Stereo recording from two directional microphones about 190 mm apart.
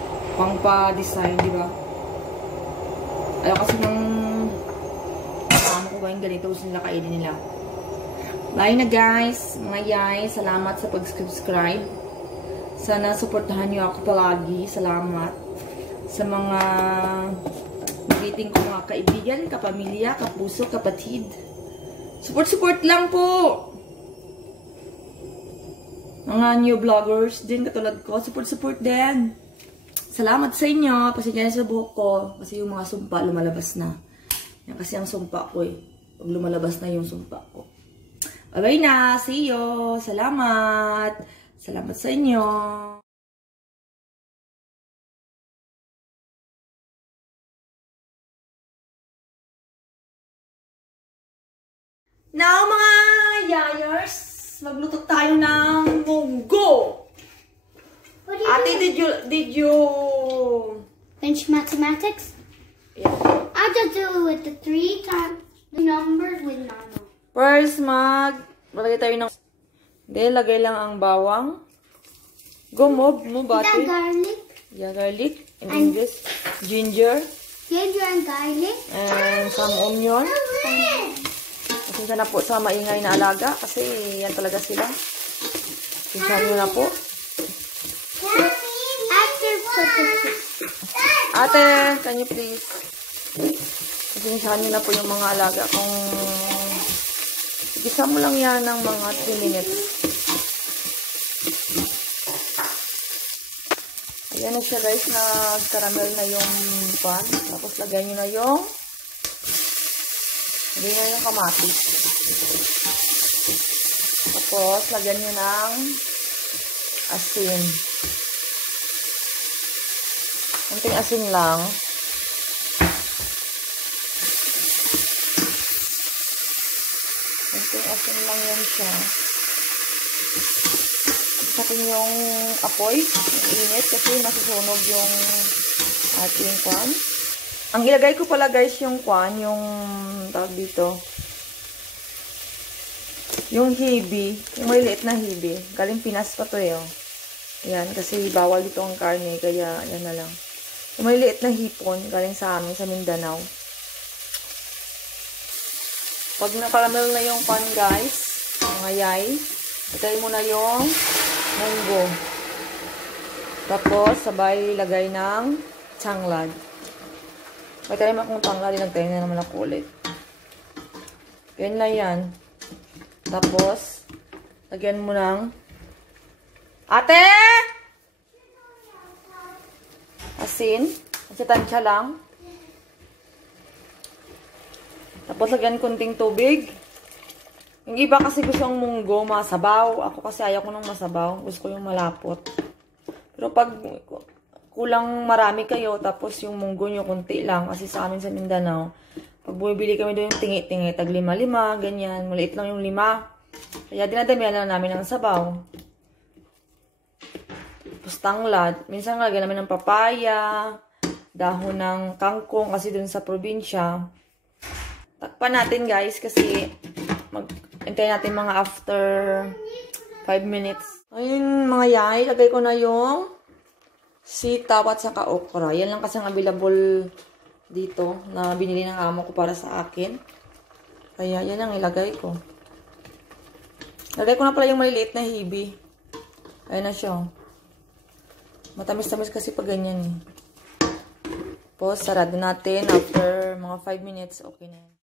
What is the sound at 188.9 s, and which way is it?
Speech, centre (ahead or behind).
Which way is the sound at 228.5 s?
30° left (ahead or behind).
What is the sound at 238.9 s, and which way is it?
Speech, 15° left (ahead or behind).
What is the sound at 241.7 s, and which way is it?
Speech, 10° left (ahead or behind).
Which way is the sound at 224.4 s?
20° left (ahead or behind).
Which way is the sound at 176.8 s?
5° right (ahead or behind).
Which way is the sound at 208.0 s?
Centre (ahead or behind).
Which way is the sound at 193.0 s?
5° left (ahead or behind).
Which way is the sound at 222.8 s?
20° left (ahead or behind).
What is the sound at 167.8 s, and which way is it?
Speech, centre (ahead or behind).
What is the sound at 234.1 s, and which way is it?
Speech, 20° left (ahead or behind).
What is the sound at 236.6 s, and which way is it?
Speech, 15° left (ahead or behind).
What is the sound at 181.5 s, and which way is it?
Speech, 15° right (ahead or behind).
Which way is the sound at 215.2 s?
Centre (ahead or behind).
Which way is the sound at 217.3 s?
Centre (ahead or behind).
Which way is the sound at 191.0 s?
5° left (ahead or behind).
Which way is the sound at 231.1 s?
20° left (ahead or behind).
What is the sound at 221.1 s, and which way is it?
A woman's voice, 20° left (ahead or behind).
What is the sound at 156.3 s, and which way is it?
Speech, centre (ahead or behind).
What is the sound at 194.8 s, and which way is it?
Speech, 5° left (ahead or behind).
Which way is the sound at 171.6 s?
Centre (ahead or behind).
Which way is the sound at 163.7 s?
Centre (ahead or behind).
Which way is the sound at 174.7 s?
Centre (ahead or behind).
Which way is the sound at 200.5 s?
Centre (ahead or behind).